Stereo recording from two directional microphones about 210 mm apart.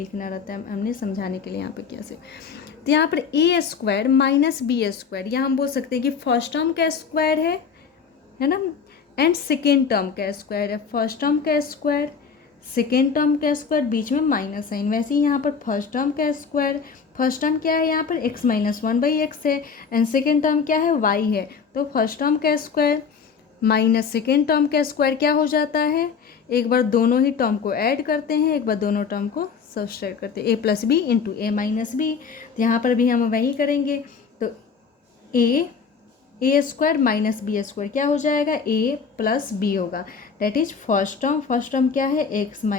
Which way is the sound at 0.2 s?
40° left (ahead or behind).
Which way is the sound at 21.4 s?
45° left (ahead or behind).